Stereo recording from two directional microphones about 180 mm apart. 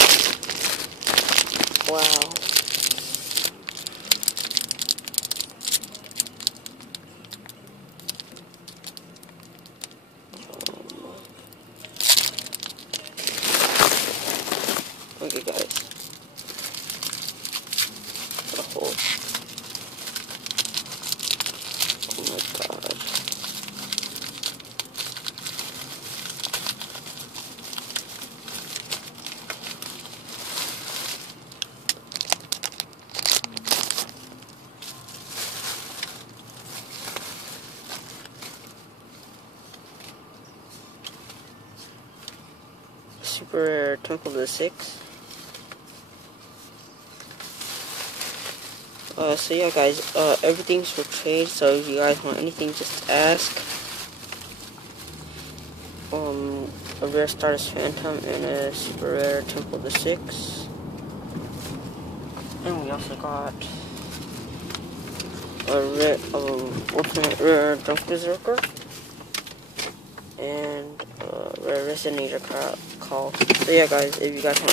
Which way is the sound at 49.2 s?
30° right (ahead or behind).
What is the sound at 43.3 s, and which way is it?
Speech, 25° right (ahead or behind).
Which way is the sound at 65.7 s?
20° right (ahead or behind).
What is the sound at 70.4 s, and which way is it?
Speech, 20° right (ahead or behind).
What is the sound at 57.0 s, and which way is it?
Speech, 25° right (ahead or behind).